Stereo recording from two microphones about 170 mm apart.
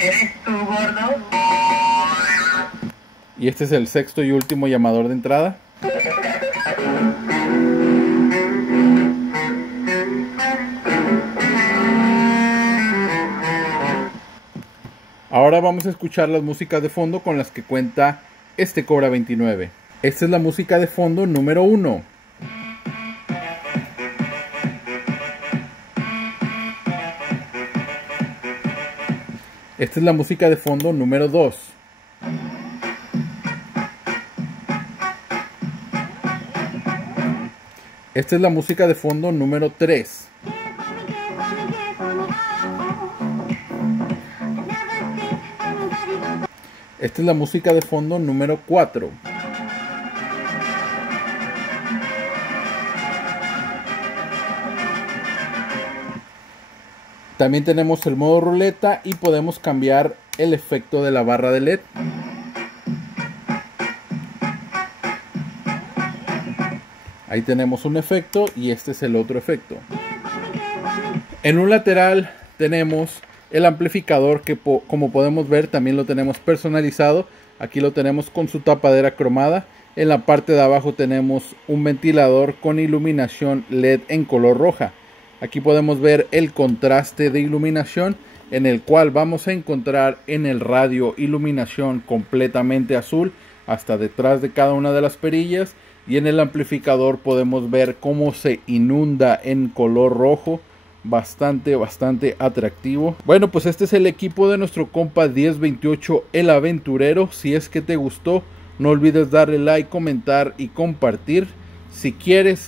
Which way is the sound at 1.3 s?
25° left (ahead or behind).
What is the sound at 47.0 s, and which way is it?
Speech, 20° left (ahead or behind).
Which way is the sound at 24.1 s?
20° left (ahead or behind).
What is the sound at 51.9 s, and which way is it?
Music, 20° left (ahead or behind).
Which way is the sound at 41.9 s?
20° left (ahead or behind).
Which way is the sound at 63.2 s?
20° left (ahead or behind).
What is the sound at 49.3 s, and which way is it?
Music, 45° left (ahead or behind).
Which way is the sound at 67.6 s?
30° left (ahead or behind).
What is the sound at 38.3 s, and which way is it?
Speech, 15° left (ahead or behind).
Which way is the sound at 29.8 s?
15° left (ahead or behind).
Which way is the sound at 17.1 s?
10° left (ahead or behind).